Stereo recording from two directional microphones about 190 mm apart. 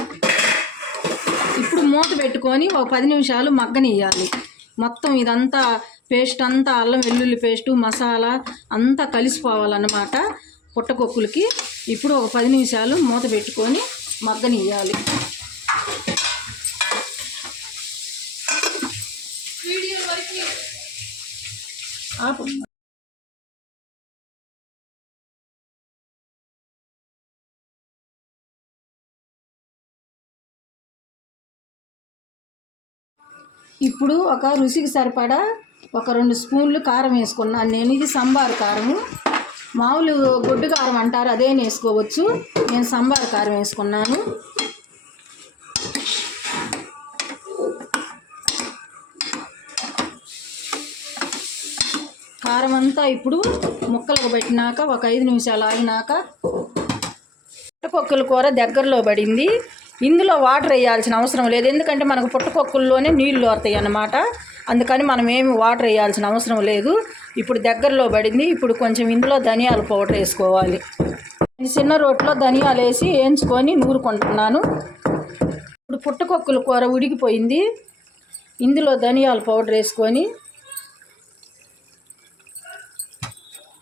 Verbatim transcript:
ఇప్పుడు మూత పెట్టుకొని ఒక పది నిమిషాలు మగ్గనియాలి. మొత్తం ఇదంతా పేస్ట్ అంతా అల్లం వెల్లుల్లి పేస్టు మసాలా అంతా కలిసిపోవాలన్నమాట పుట్టగొక్కులకి. ఇప్పుడు ఒక పది నిమిషాలు మూత పెట్టుకొని మగ్గనియాలి. ఆపు. ఇప్పుడు ఒక రుచికి సరిపడా ఒక రెండు స్పూన్లు కారం వేసుకున్నాను నేను. ఇది సంబారు కారము, మామూలు గొడ్డు కారం అంటారు, అదే వేసుకోవచ్చు. నేను సంబారు కారం వేసుకున్నాను. కారం అంతా ఇప్పుడు ముక్కలకు పెట్టినాక ఒక ఐదు నిమిషాలు ఆగినాక పుట్టకొక్కుల కూర దగ్గరలో పడింది. ఇందులో వాటర్ వేయాల్సిన అవసరం లేదు, ఎందుకంటే మనకు పుట్టకొక్కుల్లోనే నీళ్ళు వస్తాయి అన్నమాట. అందుకని మనం ఏమి వాటర్ వేయాల్సిన అవసరం లేదు. ఇప్పుడు దగ్గరలో పడింది. ఇప్పుడు కొంచెం ఇందులో ధనియాల పౌడర్ వేసుకోవాలి. చిన్న రోట్లో ధనియాలు వేసి వేయించుకొని నూరుకుంటున్నాను. ఇప్పుడు పుట్టకొక్కుల కూర ఉడికిపోయింది. ఇందులో ధనియాల పౌడర్ వేసుకొని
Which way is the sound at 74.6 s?
10° right (ahead or behind).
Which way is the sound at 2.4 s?
55° left (ahead or behind).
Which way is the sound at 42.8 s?
50° left (ahead or behind).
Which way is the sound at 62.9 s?
Centre (ahead or behind).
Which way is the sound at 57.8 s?
Centre (ahead or behind).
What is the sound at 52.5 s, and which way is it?
Speech, 55° left (ahead or behind).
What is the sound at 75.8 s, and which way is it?
Speech, 5° left (ahead or behind).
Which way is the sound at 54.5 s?
55° left (ahead or behind).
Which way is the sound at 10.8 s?
65° left (ahead or behind).